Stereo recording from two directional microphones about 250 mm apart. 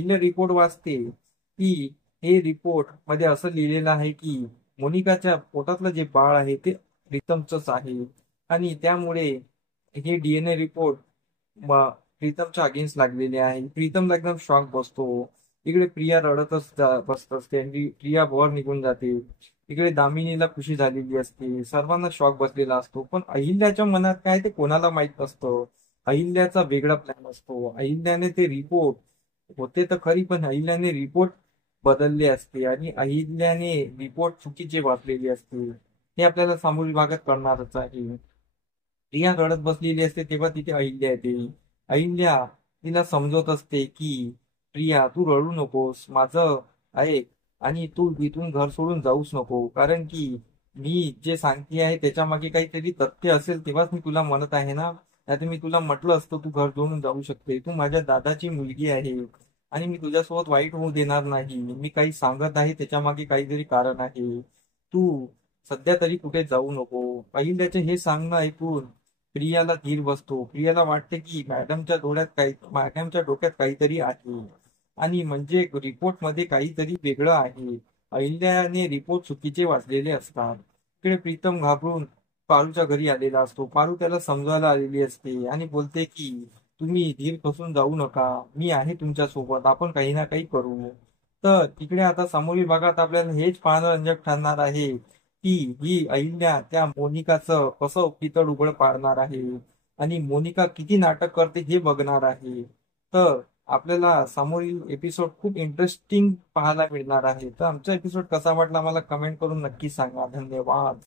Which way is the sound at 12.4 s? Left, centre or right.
Centre.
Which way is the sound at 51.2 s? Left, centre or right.
Centre.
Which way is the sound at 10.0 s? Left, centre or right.
Centre.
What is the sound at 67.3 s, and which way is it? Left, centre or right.
Speech, centre.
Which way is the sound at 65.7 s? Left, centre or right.
Centre.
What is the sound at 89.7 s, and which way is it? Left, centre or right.
Speech, centre.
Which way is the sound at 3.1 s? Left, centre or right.
Centre.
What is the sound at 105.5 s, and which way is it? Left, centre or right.
Speech, centre.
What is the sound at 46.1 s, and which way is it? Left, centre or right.
A man's voice, centre.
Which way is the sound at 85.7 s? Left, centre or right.
Centre.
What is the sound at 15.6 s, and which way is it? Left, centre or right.
Speech, centre.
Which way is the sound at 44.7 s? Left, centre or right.
Centre.